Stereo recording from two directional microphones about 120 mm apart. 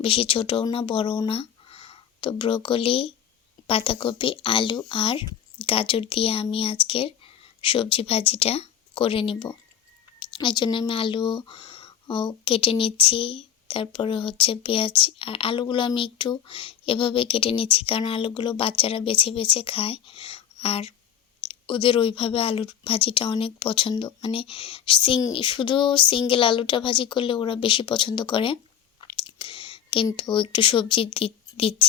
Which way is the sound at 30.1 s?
45° left (ahead or behind).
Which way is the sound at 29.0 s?
45° left (ahead or behind).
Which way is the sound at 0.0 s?
50° left (ahead or behind).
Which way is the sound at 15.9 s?
45° left (ahead or behind).